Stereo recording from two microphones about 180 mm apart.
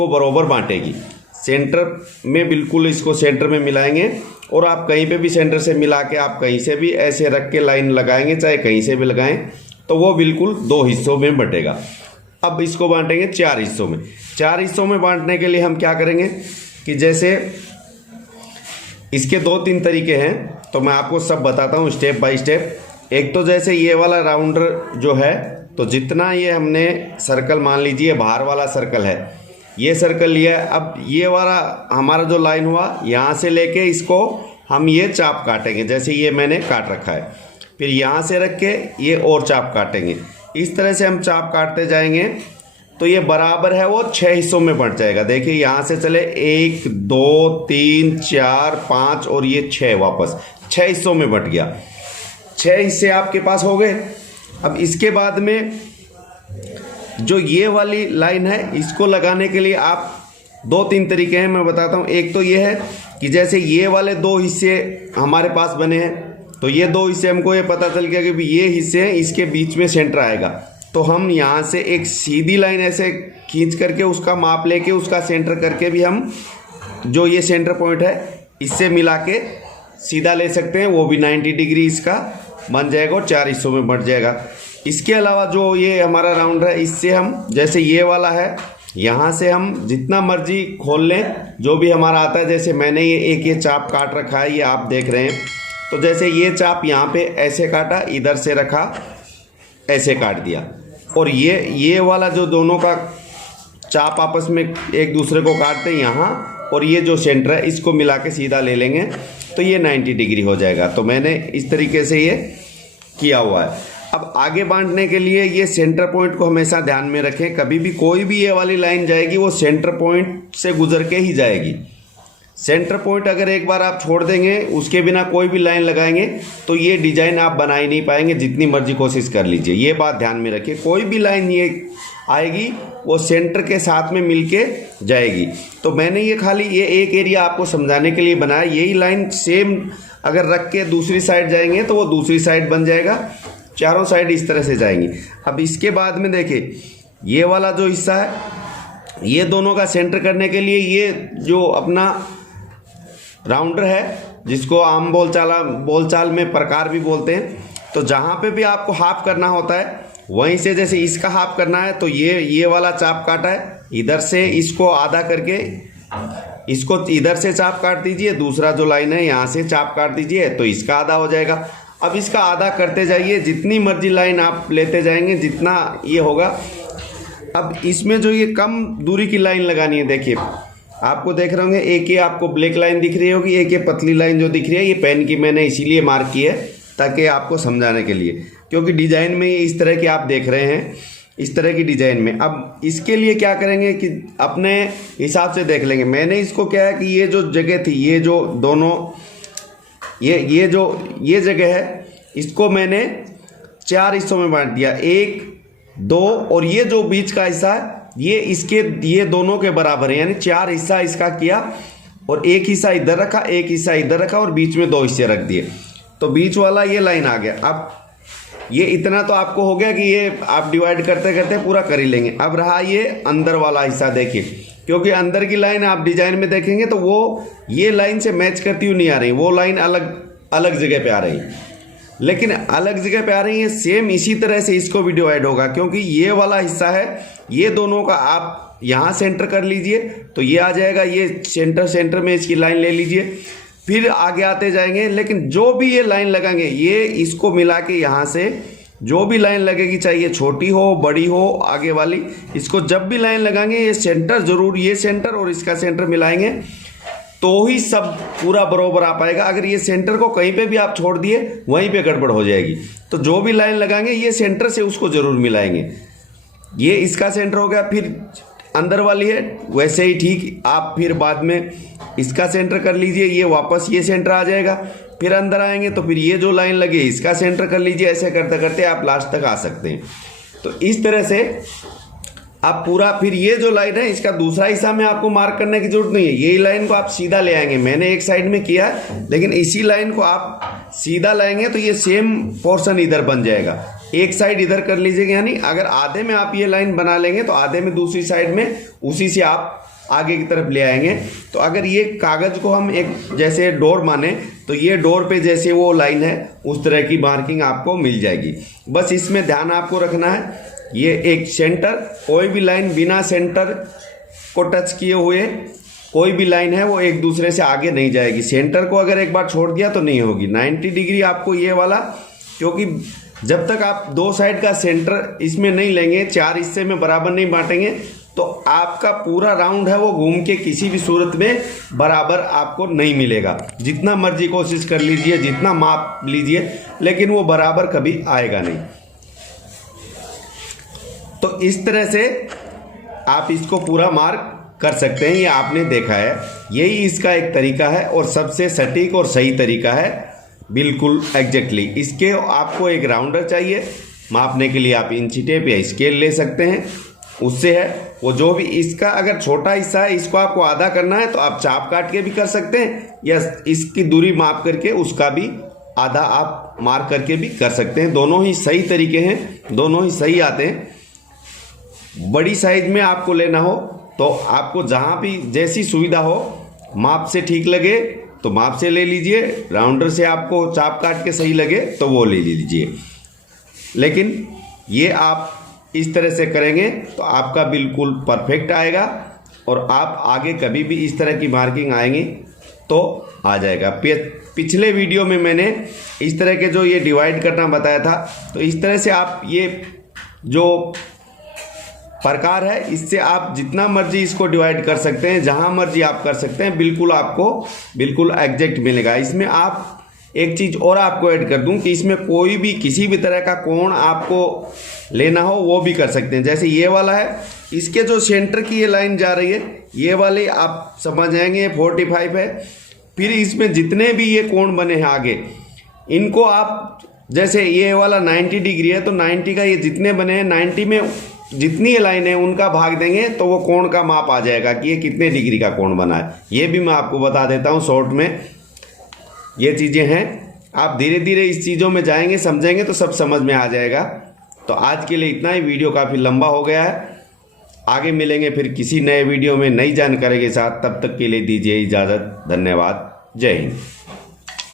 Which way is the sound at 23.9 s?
50° left (ahead or behind).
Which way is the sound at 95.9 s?
50° left (ahead or behind).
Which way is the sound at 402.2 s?
50° left (ahead or behind).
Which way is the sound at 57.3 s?
55° left (ahead or behind).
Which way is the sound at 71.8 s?
50° left (ahead or behind).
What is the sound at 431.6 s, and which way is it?
A man's voice, 45° left (ahead or behind).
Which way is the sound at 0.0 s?
40° left (ahead or behind).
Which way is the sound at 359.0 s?
50° left (ahead or behind).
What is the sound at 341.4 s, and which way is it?
A man's voice, 50° left (ahead or behind).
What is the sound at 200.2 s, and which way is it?
Speech, 55° left (ahead or behind).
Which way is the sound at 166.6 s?
45° left (ahead or behind).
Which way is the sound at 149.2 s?
55° left (ahead or behind).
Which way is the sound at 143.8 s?
45° left (ahead or behind).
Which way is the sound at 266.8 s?
50° left (ahead or behind).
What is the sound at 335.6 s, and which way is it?
A man's voice, 45° left (ahead or behind).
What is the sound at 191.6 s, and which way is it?
Speech, 55° left (ahead or behind).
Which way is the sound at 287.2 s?
45° left (ahead or behind).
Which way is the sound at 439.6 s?
50° left (ahead or behind).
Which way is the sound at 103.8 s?
50° left (ahead or behind).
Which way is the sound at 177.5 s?
60° left (ahead or behind).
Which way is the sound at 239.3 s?
50° left (ahead or behind).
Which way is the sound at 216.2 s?
60° left (ahead or behind).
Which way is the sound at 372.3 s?
55° left (ahead or behind).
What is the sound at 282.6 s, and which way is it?
A man's voice, 50° left (ahead or behind).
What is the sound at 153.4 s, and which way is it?
A man's voice, 45° left (ahead or behind).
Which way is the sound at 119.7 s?
50° left (ahead or behind).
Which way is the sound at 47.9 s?
50° left (ahead or behind).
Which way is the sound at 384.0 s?
55° left (ahead or behind).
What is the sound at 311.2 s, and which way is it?
A man's voice, 50° left (ahead or behind).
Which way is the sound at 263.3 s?
50° left (ahead or behind).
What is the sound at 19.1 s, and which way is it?
A man's voice, 50° left (ahead or behind).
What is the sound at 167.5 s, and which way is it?
A man's voice, 50° left (ahead or behind).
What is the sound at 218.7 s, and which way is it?
A man's voice, 50° left (ahead or behind).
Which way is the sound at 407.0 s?
50° left (ahead or behind).